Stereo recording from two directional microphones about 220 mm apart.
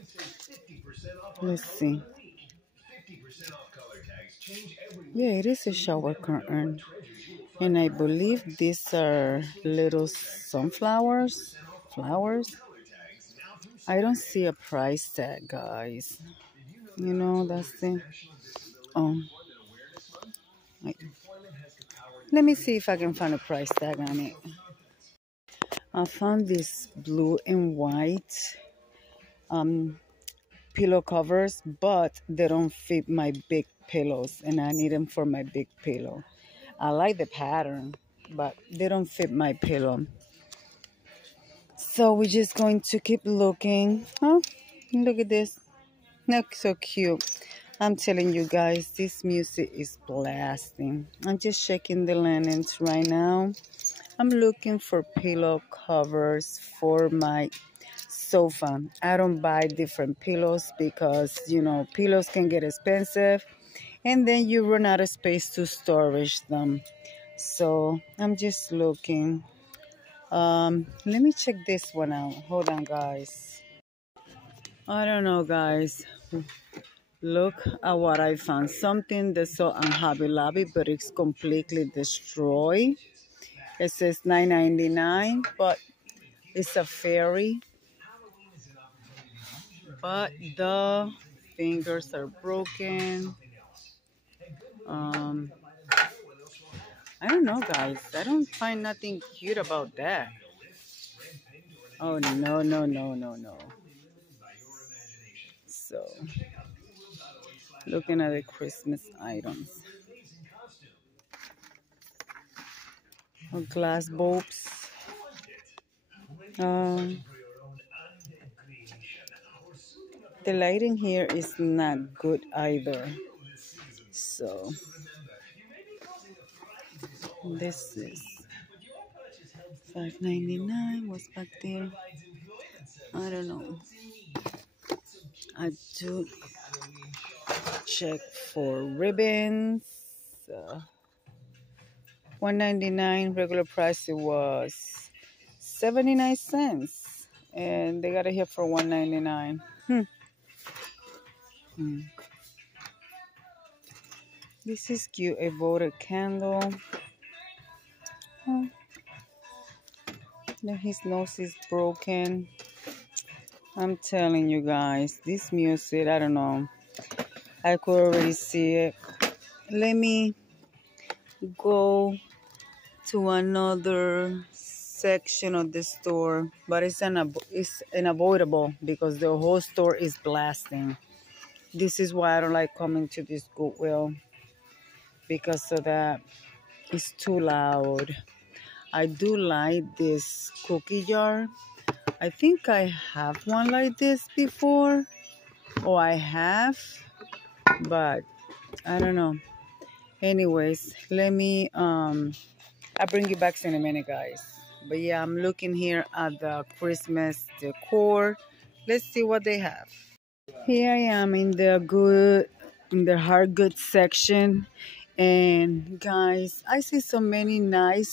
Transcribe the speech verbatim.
Let's see. Yeah, it is a shower curtain. And I believe these are little sunflowers. Flowers. I don't see a price tag, guys. You know, that's the... Oh. Wait. Let me see if I can find a price tag on it. I found this blue and white um, pillow covers, but they don't fit my big pillows, and I need them for my big pillow. I like the pattern, but they don't fit my pillow. So we're just going to keep looking. Oh, look at this. Look, so cute. I'm telling you guys, this music is blasting. I'm just checking the linens right now. I'm looking for pillow covers for my sofa. I don't buy different pillows because, you know, pillows can get expensive. And then you run out of space to storage them. So I'm just looking. Um, let me check this one out. Hold on, guys. I don't know, guys. Look at what I found. Something that's so on Hobby Lobby, but it's completely destroyed. It says nine ninety-nine, but it's a fairy. But the fingers are broken. Um, I don't know, guys. I don't find nothing cute about that. Oh, no, no, no, no, no. So, looking at the Christmas items. Oh, glass bulbs. Um, the lighting here is not good either. So, this is five ninety-nine. What's back there? I don't know. I do check for ribbons. Uh, one ninety-nine. Regular price it was seventy-nine cents, and they got it here for one ninety-nine. Hmm. Hmm. This is cute. A votive candle. Oh. Now his nose is broken. I'm telling you guys, this music, I don't know. I could already see it. Let me go to another section of the store, but it's un it's unavoidable because the whole store is blasting. This is why I don't like coming to this Goodwill, because of that. It's too loud. I do like this cookie jar. I think I have one like this before. Oh, I have, but I don't know. Anyways, let me, um, I'll bring you back in a minute, guys. But yeah, I'm looking here at the Christmas decor. Let's see what they have. Here I am in the good, in the hard goods section. And guys, I see so many nice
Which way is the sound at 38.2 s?
10° left (ahead or behind).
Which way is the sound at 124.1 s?
35° left (ahead or behind).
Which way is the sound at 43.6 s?
10° left (ahead or behind).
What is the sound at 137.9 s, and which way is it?
Speech, 5° left (ahead or behind).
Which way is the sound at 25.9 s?
15° left (ahead or behind).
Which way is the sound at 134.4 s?
20° left (ahead or behind).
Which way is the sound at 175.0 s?
5° right (ahead or behind).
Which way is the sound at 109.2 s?
10° left (ahead or behind).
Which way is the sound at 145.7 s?
5° left (ahead or behind).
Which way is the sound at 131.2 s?
Centre (ahead or behind).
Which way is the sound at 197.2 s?
10° left (ahead or behind).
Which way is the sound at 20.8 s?
5° left (ahead or behind).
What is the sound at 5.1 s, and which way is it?
Speech, 10° left (ahead or behind).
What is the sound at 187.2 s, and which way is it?
Speech, 20° left (ahead or behind).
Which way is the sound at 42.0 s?
5° left (ahead or behind).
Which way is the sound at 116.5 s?
15° left (ahead or behind).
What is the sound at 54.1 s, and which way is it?
Speech, 25° left (ahead or behind).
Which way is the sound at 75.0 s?
25° left (ahead or behind).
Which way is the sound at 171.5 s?
10° left (ahead or behind).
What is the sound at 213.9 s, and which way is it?
Speech, 90° left.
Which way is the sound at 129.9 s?
Centre (ahead or behind).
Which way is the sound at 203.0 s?
5° left (ahead or behind).